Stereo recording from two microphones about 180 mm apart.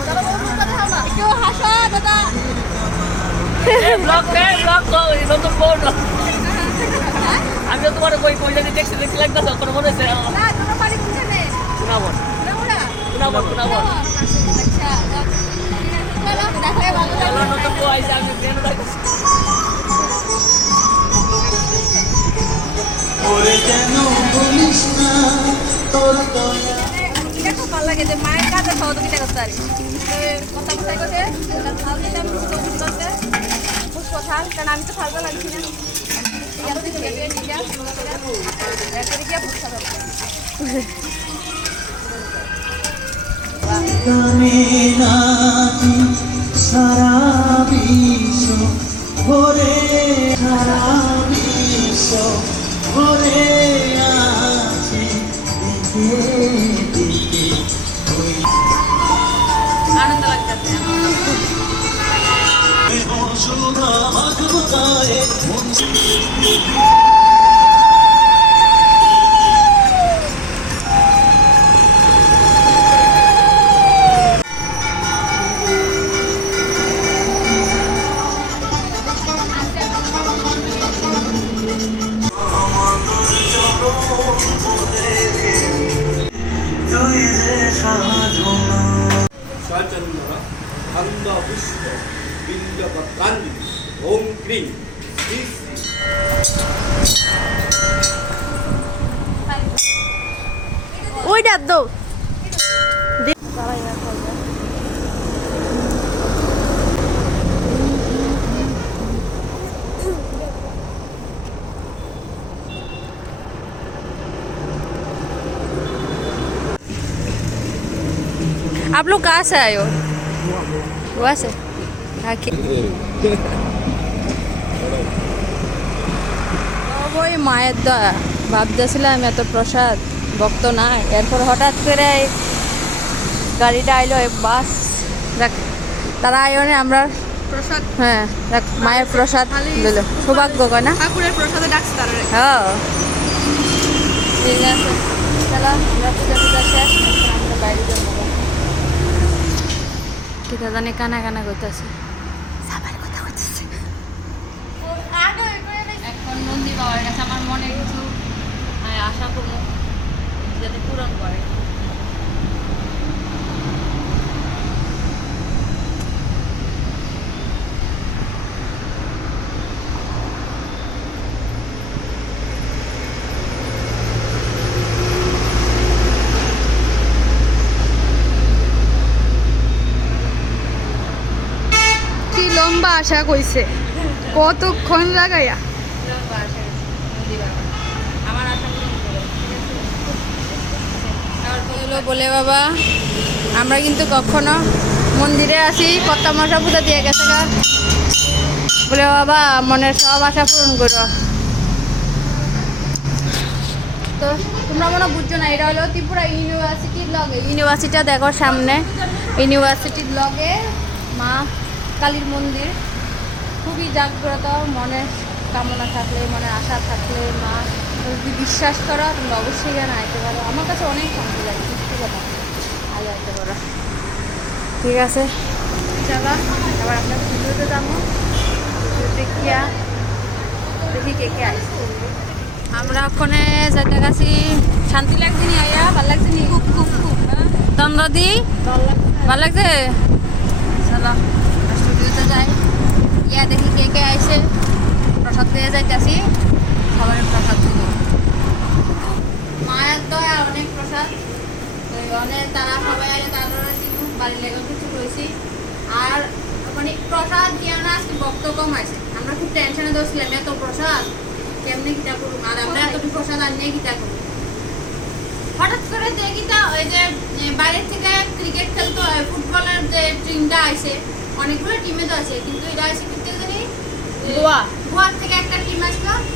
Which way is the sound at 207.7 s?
15° left (ahead or behind).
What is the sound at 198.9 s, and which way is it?
Speech, 10° right (ahead or behind).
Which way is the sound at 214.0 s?
15° right (ahead or behind).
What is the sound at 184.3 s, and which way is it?
Speech, 20° right (ahead or behind).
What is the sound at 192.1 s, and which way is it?
Speech, 25° right (ahead or behind).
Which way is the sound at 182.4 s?
20° right (ahead or behind).